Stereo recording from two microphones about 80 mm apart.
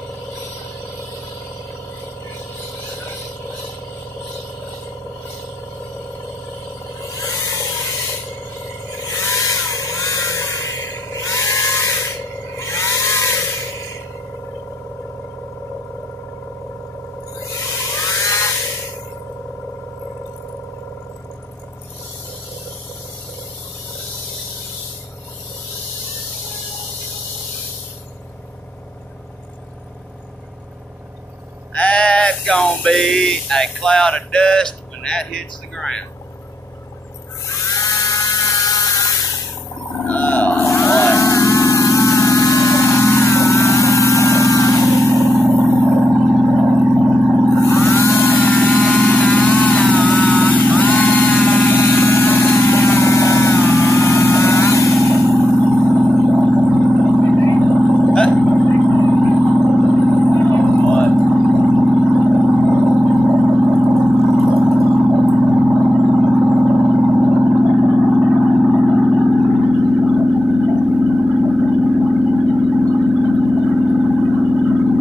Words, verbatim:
That's gonna be a cloud of dust when that hits the ground. Oh,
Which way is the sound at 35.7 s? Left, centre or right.
Centre.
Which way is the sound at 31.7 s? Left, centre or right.
Centre.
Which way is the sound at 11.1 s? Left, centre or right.
Left.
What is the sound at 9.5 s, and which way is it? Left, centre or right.
Music, left.